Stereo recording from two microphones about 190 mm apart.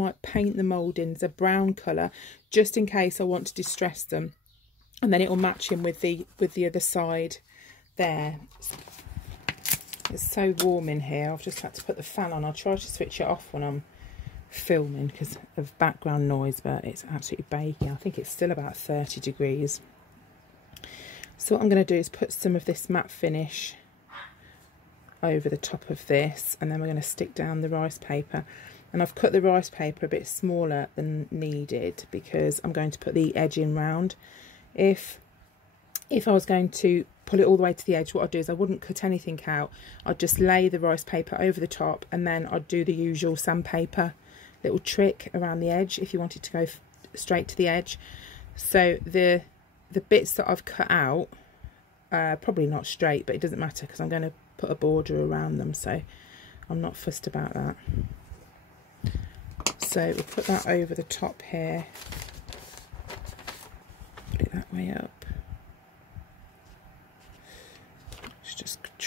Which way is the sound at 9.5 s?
40° left (ahead or behind).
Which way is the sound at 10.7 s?
40° left (ahead or behind).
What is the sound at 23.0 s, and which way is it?
Speech, 40° left (ahead or behind).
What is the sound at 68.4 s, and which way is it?
Whispering, 45° left (ahead or behind).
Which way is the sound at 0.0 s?
40° left (ahead or behind).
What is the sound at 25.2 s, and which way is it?
Speech, 40° left (ahead or behind).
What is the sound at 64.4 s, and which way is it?
Speech, 45° left (ahead or behind).